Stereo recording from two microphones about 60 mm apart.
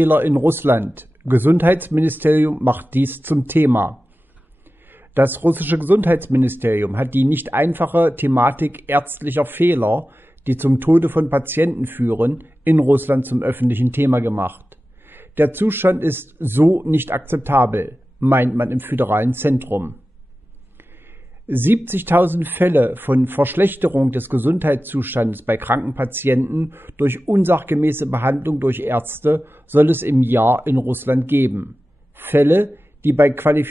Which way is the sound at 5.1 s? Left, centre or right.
Right.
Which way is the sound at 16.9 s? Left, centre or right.
Right.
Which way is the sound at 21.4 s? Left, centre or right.
Right.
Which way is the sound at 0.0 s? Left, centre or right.
Right.